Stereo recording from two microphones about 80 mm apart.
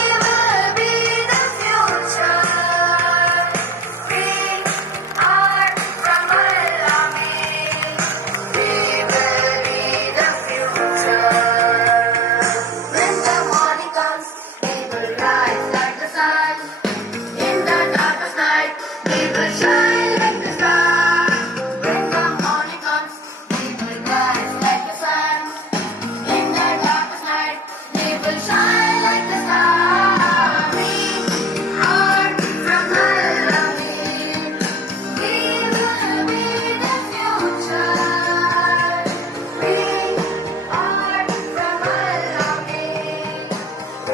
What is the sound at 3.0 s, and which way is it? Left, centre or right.
Music, right.